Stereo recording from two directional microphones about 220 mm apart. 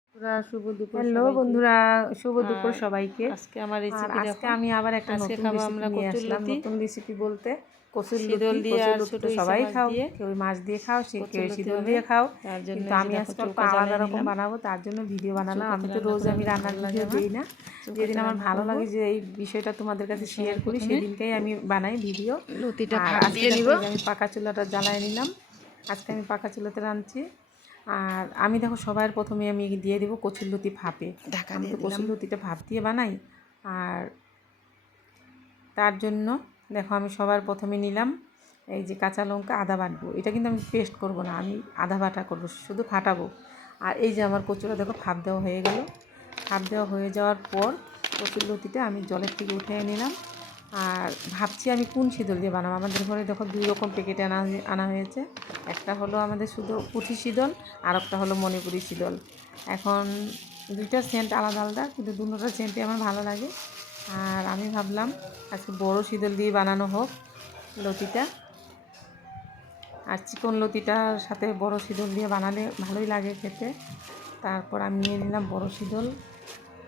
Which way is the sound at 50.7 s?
15° left (ahead or behind).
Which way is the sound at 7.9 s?
5° left (ahead or behind).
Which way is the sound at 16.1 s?
15° left (ahead or behind).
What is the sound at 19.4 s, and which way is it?
Speech, 10° left (ahead or behind).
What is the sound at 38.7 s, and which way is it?
Speech, 10° left (ahead or behind).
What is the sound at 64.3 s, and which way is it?
Speech, 15° left (ahead or behind).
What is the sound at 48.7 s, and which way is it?
Speech, 15° left (ahead or behind).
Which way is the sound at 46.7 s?
15° left (ahead or behind).